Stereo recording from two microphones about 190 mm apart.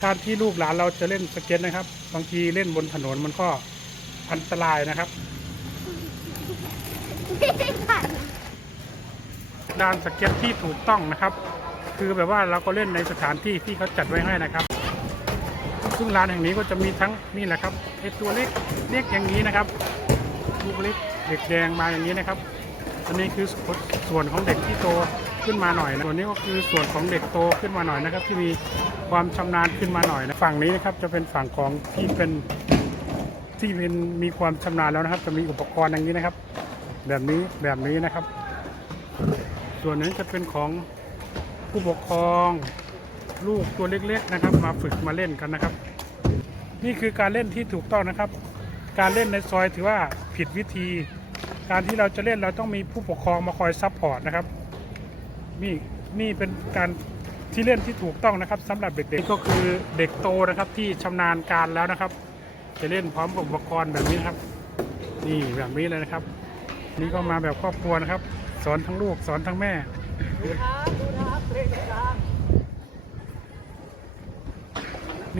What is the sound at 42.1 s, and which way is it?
Speech, 10° left (ahead or behind).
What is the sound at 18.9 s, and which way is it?
Speech, 5° left (ahead or behind).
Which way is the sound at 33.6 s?
15° left (ahead or behind).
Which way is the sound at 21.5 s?
5° left (ahead or behind).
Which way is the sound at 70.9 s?
45° right (ahead or behind).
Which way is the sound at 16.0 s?
5° left (ahead or behind).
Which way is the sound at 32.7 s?
50° right (ahead or behind).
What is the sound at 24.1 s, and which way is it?
Speech, 5° left (ahead or behind).